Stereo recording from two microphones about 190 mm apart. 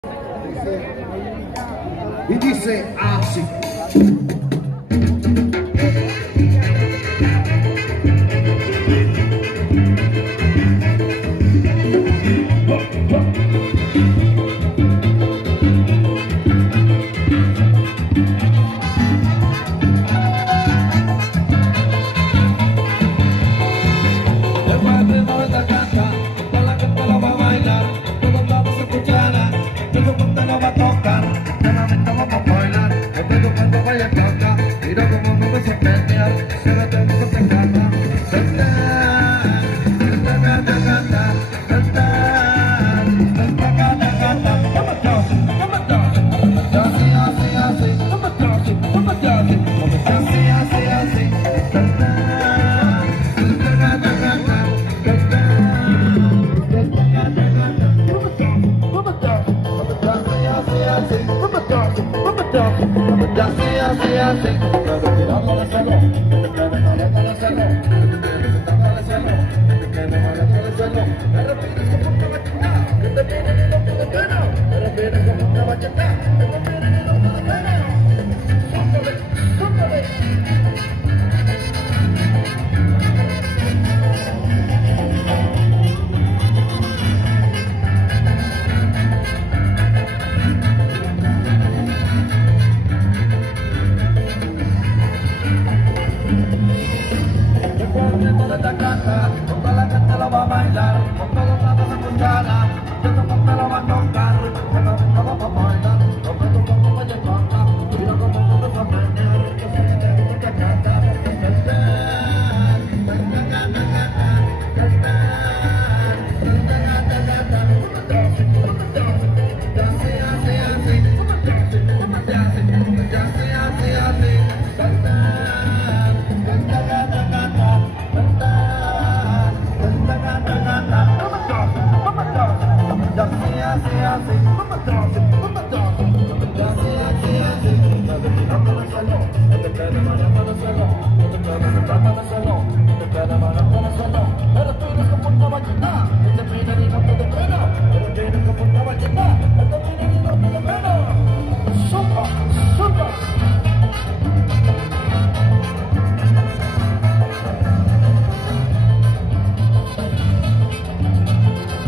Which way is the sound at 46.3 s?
30° left (ahead or behind).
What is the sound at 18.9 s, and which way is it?
Music, 20° left (ahead or behind).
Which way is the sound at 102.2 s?
Centre (ahead or behind).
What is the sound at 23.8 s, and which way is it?
Music, 30° left (ahead or behind).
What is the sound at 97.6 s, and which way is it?
Music, 35° right (ahead or behind).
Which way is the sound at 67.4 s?
50° right (ahead or behind).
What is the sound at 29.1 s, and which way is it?
Music, 35° left (ahead or behind).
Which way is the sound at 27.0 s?
35° left (ahead or behind).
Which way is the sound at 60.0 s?
20° left (ahead or behind).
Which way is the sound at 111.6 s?
60° right (ahead or behind).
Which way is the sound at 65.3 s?
40° right (ahead or behind).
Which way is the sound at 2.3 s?
55° left (ahead or behind).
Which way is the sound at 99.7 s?
15° right (ahead or behind).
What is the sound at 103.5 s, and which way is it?
Music, 10° right (ahead or behind).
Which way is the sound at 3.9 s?
60° left (ahead or behind).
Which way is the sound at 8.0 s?
50° left (ahead or behind).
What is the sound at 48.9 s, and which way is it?
Music, 30° left (ahead or behind).